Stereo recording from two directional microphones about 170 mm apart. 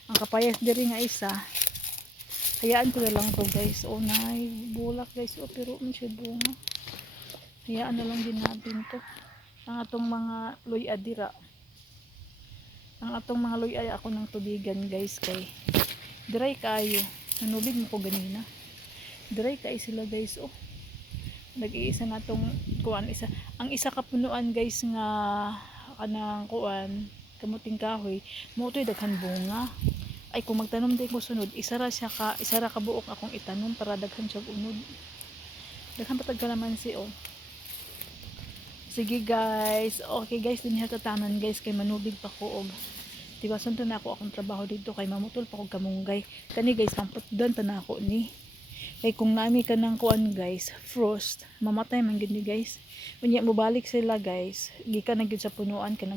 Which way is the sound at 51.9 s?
5° left (ahead or behind).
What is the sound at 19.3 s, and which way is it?
Speech, 15° left (ahead or behind).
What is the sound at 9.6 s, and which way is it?
Speech, 10° left (ahead or behind).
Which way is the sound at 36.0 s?
10° left (ahead or behind).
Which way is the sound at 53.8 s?
5° left (ahead or behind).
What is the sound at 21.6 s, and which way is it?
Speech, 15° left (ahead or behind).